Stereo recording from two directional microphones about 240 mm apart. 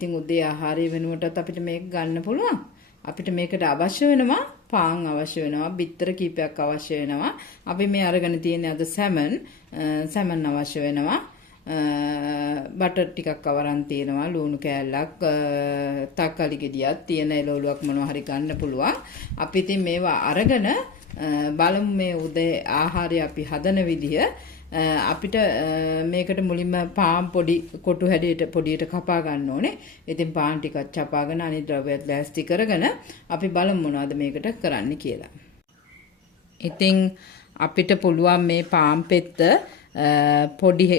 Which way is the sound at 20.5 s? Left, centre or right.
Left.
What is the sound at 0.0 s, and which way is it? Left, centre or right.
Speech, left.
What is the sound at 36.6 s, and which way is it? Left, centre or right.
Speech, left.